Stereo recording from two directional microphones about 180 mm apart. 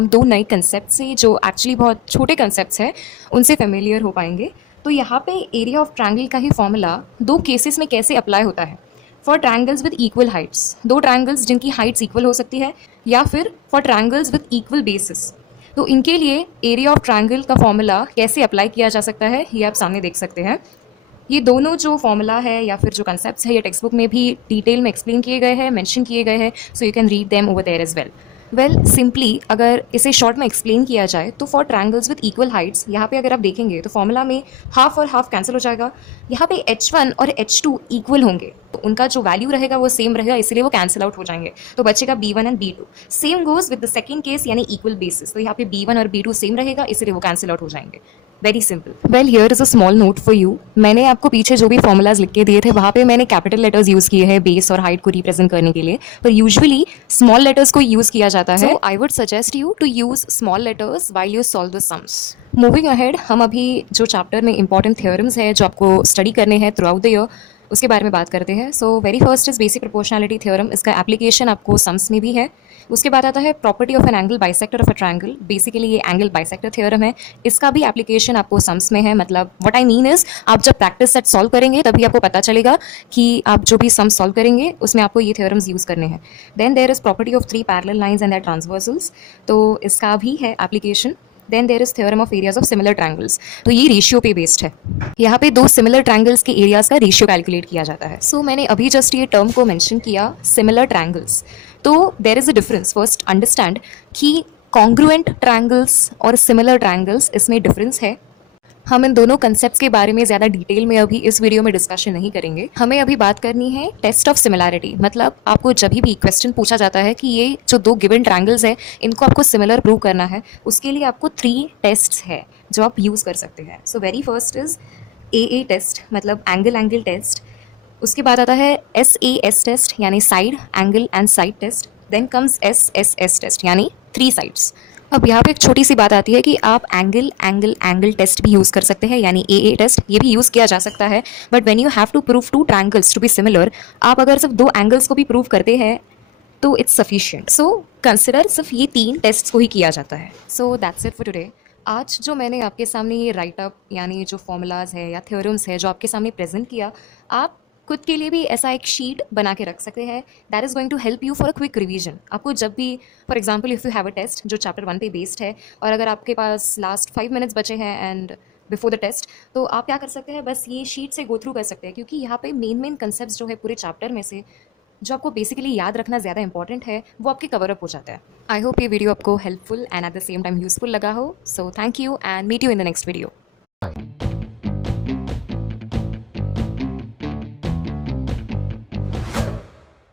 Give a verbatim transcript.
दो नए कंसेप्ट से जो एक्चुअली बहुत छोटे कंसेप्ट्स हैं उनसे फेमिलियर हो पाएंगे। तो यहाँ पे एरिया ऑफ ट्रायंगल का ही फॉर्मूला दो केसेस में कैसे अप्लाई होता है। For triangles with equal Heights, दो ट्रायंगल्स जिनकी हाइट्स इक्वल हो सकती है, या फिर for triangles with equal basis, तो इनके लिए एरिया ऑफ ट्रायंगल का फॉर्मूला कैसे अप्लाई किया जा सकता है ये आप सामने देख सकते हैं। ये दोनों जो फॉर्मूला है या फिर जो कंसेप्ट्स है ये टेक्स्ट बुक में भी डिटेल में एक्सप्लेन किए गए हैं, मेंशन किए गए हैं, so you can read them over there as well. Well simply अगर इसे शॉर्ट में एक्सप्लेन किया जाए तो for triangles with equal Heights, यहाँ पे अगर आप देखेंगे तो फॉर्मूला में हाफ और हाफ कैंसिल हो जाएगा। यहाँ पे एच वन और एच टू इक्वल होंगे तो उनका जो वैल्यू रहेगा वो सेम रहेगा, इसलिए वो कैंसिल आउट हो जाएंगे, तो बचेगा B one and B to. Same goes with the second case यानी इक्वल बेसिस, तो यहाँ पे बी वन और बी टू सेम रहेगा, इसलिए वो कैंसिल आउट हो जाएंगे। Very simple. Well here is a small note for you. मैंने आपको पीछे जो भी फॉर्मूलाज लिख के दिए थे वहाँ पे मैंने कैपिटल लेटर्स यूज़ किए हैं बेस और हाइट को रिप्रेजेंट करने के लिए, पर यूजुअली स्मॉल लेटर्स को यूज़ किया जाता है। सो I would suggest you to use small letters while you solve the sums. Moving ahead, हम अभी जो चैप्टर में इंपॉर्टेंट थ्योरम्स है जो आपको स्टडी करने हैं थ्रू आउट द ईयर उसके बारे में बात करते हैं। So very first is basic proportionality theorem. इसका एप्लीकेशन आपको सम्स में भी है। उसके बाद आता है property of an angle bisector of a triangle. Basically ये एंगल बाइसेक्टर थ्योरम है, इसका भी एप्लीकेशन आपको सम्स में है। मतलब व्हाट आई मीन इज आप जब प्रैक्टिस सेट सॉल्व करेंगे तभी आपको पता चलेगा कि आप जो भी सम्स सॉल्व करेंगे उसमें आपको ये थ्योरम्स यूज़ करने हैं। Then there is property of three parallel lines and there transversals, तो इसका भी है application. Then there is theorem of areas of similar triangles, तो ये रेशियो पे बेस्ड है। यहाँ पे दो सिमिलर ट्रायंगल्स के एरियाज का रेशियो कैलकुलेट किया जाता है। सो so, मैंने अभी जस्ट ये टर्म को मेंशन किया सिमिलर ट्रायंगल्स, तो there is a difference. First understand कि कॉन्ग्रुएंट ट्रायंगल्स और सिमिलर ट्रायंगल्स इसमें डिफरेंस है। हम इन दोनों कंसेप्ट्स के बारे में ज़्यादा डिटेल में अभी इस वीडियो में डिस्कशन नहीं करेंगे। हमें अभी बात करनी है टेस्ट ऑफ सिमिलैरिटी। मतलब आपको जब भी क्वेश्चन पूछा जाता है कि ये जो दो गिवन ट्रायंगल्स है इनको आपको सिमिलर प्रूव करना है, उसके लिए आपको थ्री टेस्ट्स है जो आप यूज़ कर सकते हैं। So very first is a A test, मतलब एंगल एंगल टेस्ट। उसके बाद आता है एस ए एस टेस्ट यानी side angle and side test. Then comes S S S test यानी थ्री साइड्स। अब यहाँ पे एक छोटी सी बात आती है कि आप एंगल एंगल एंगल टेस्ट भी यूज़ कर सकते हैं, यानी ए ए टेस्ट, ये भी यूज़ किया जा सकता है। But when you have to prove two triangles to be similar, आप अगर सिर्फ दो एंगल्स को भी प्रूव करते हैं तो इट्स सफिशिएंट। सो कंसिडर सिर्फ ये तीन टेस्ट्स को ही किया जाता है। So that's it for today. आज जो मैंने आपके सामने ये राइटअप यानी जो फॉर्मूलाज है या थ्योरम्स है जो आपके सामने प्रेजेंट किया, आप खुद के लिए भी ऐसा एक शीट बना के रख सकते हैं। That is going to help you for a quick revision. आपको जब भी for example if you have a test जो चैप्टर वन पे बेस्ड है और अगर आपके पास लास्ट फाइव मिनट्स बचे हैं एंड बिफोर द टेस्ट, तो आप क्या कर सकते हैं, बस ये शीट से गो थ्रू कर सकते हैं, क्योंकि यहाँ पे मेन मेन कंसेप्ट जो है पूरे चैप्टर में से जो आपको बेसिकली याद रखना ज़्यादा इंपॉर्टेंट है वो आपके कवर अप हो जाता है। आई होप ये वीडियो आपको helpful and at the same time useful लगा हो। So thank you and meet you in the next video.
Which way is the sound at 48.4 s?
60° left (ahead or behind).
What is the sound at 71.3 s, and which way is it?
A woman's voice, 55° left (ahead or behind).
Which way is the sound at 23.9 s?
50° left (ahead or behind).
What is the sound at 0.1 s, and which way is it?
A woman's voice, 50° left (ahead or behind).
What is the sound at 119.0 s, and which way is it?
A woman's voice, 55° left (ahead or behind).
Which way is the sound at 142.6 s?
60° left (ahead or behind).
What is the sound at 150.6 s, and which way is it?
A woman's voice, 45° left (ahead or behind).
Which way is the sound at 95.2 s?
55° left (ahead or behind).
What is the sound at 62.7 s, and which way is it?
A woman's voice, 45° left (ahead or behind).